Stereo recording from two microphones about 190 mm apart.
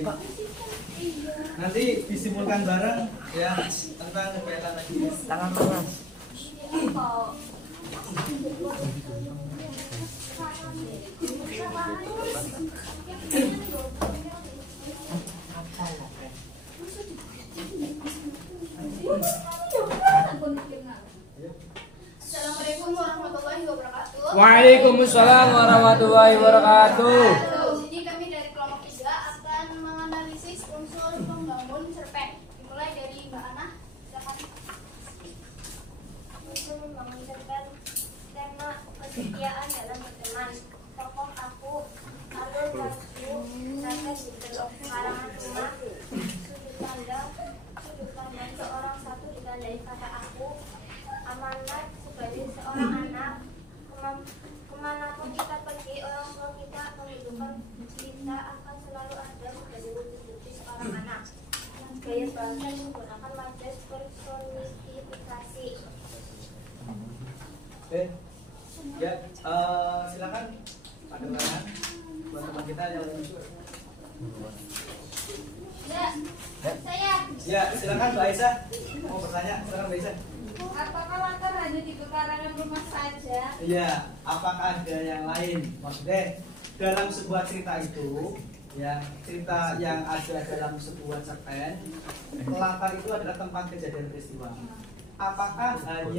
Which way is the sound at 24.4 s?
50° left (ahead or behind).